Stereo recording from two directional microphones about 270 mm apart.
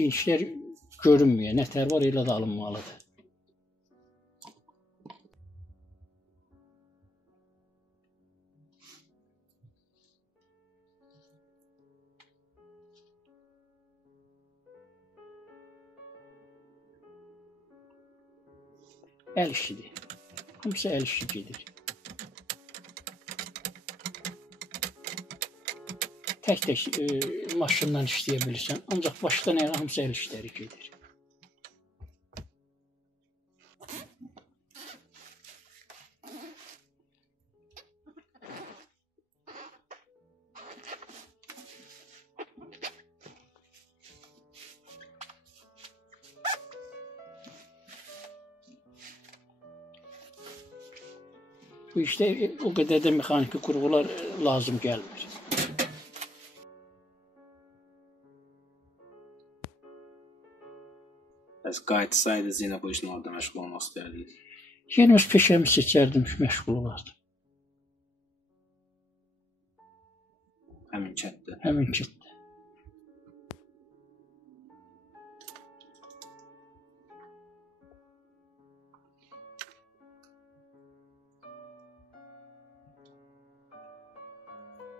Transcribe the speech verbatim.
İşler görünmüyor. Nətər var, elə də alınmalıdır. Əl işidir. Hamısı əl işi gedir. Tək-tək e, maşından işləyə bilirsən. Ancaq başdan əyə hamısı əl işləri gedir. Bu işte o qədər də mexaniki qurğular lazım gəlmir. Bəs qayıtsaydı yenə bu işin orada məşğul olmaq istəyərdik. Yenə öz peşəmi seçərdim ki, məşğul olardım. Həmin kətdə. Həmin kətdə.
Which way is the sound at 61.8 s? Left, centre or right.
Left.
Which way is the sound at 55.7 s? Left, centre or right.
Right.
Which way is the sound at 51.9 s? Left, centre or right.
Centre.